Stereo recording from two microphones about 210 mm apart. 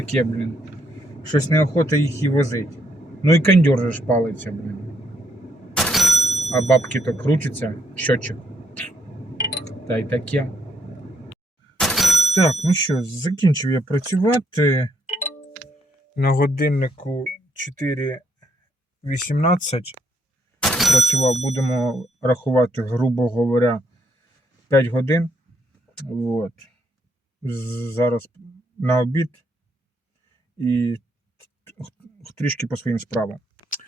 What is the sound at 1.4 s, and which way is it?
Speech, 15° left (ahead or behind).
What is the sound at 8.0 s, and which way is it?
Speech, 5° left (ahead or behind).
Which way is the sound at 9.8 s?
10° left (ahead or behind).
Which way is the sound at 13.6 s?
15° left (ahead or behind).